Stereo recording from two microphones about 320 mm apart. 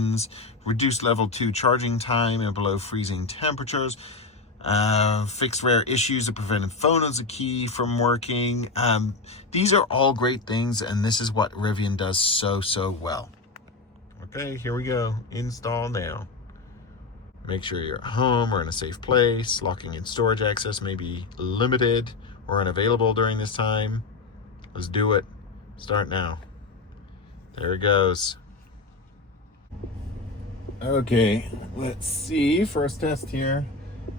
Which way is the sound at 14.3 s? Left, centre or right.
Centre.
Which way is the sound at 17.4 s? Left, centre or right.
Centre.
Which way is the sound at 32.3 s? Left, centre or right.
Centre.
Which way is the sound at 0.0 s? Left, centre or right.
Centre.